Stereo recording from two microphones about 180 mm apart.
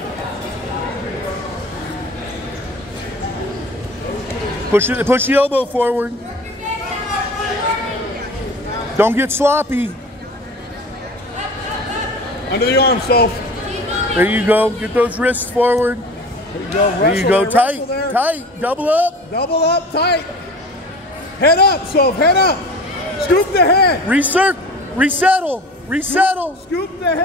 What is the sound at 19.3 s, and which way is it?
A man's voice, 60° left (ahead or behind).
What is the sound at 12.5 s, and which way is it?
A man's voice, 60° left (ahead or behind).